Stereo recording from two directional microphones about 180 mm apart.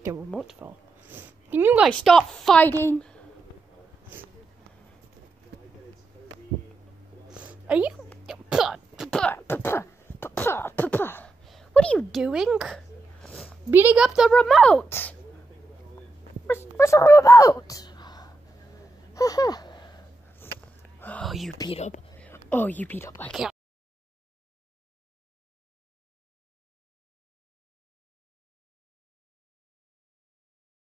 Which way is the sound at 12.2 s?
5° right (ahead or behind).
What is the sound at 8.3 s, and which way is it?
Throat clearing, centre (ahead or behind).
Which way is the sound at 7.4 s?
5° right (ahead or behind).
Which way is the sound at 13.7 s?
10° right (ahead or behind).